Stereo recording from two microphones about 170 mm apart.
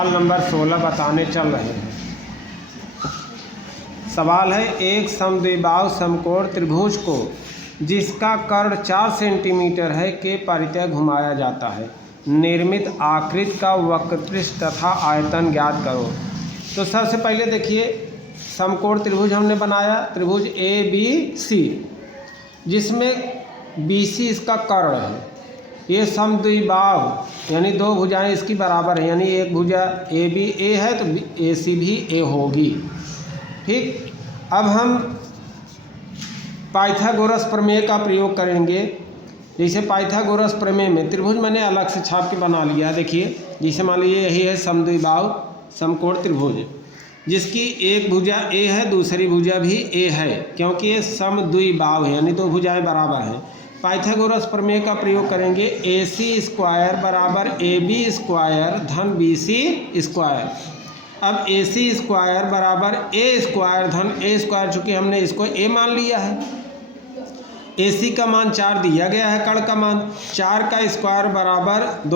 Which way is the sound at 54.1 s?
40° left (ahead or behind).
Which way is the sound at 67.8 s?
40° left (ahead or behind).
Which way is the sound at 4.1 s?
15° left (ahead or behind).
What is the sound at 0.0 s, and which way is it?
A man's voice, 20° left (ahead or behind).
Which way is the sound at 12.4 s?
10° left (ahead or behind).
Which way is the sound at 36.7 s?
15° left (ahead or behind).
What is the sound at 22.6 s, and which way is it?
Speech, 25° left (ahead or behind).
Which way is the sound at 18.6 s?
20° left (ahead or behind).